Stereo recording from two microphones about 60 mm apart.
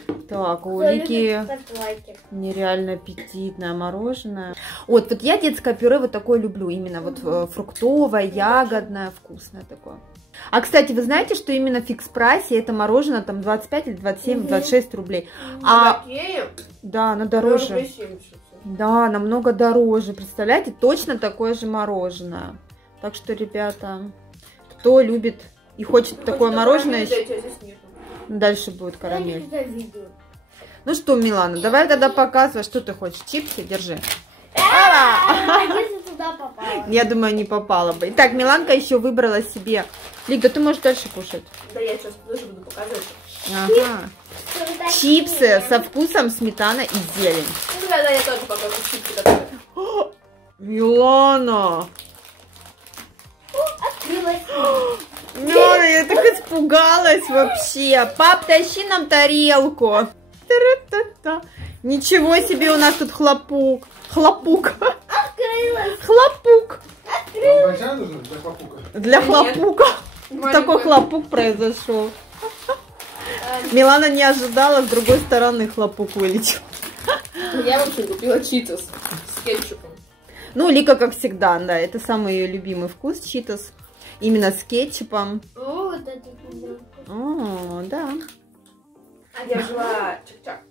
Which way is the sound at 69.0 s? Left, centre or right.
Right.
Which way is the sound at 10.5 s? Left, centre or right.
Right.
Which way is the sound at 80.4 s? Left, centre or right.
Right.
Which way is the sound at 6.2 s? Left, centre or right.
Right.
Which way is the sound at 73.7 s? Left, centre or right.
Right.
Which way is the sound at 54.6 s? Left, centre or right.
Right.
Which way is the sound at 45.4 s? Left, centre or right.
Right.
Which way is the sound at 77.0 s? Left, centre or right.
Right.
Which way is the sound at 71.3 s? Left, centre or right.
Right.